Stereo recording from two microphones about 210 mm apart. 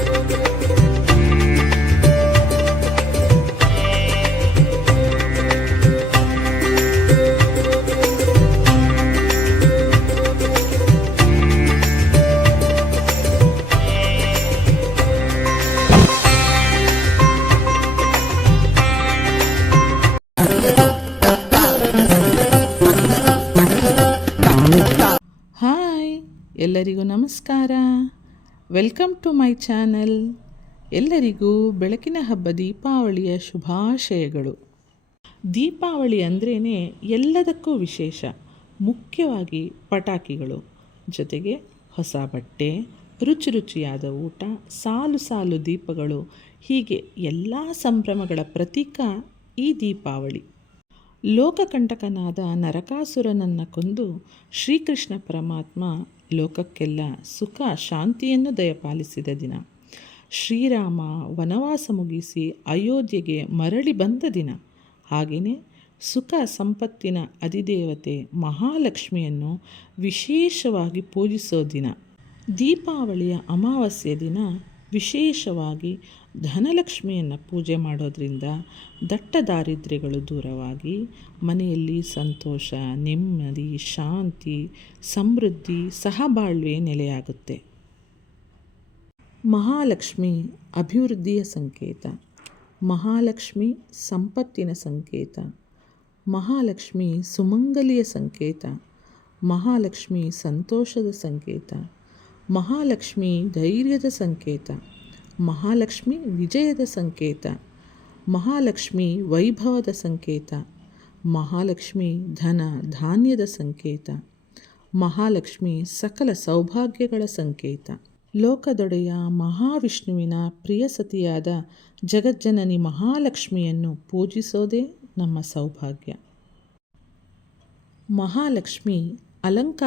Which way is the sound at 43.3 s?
30° left (ahead or behind).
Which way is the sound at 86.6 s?
35° left (ahead or behind).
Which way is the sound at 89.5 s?
30° left (ahead or behind).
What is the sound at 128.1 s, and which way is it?
Speech, 35° left (ahead or behind).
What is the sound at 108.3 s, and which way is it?
Speech, 35° left (ahead or behind).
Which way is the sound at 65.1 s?
35° left (ahead or behind).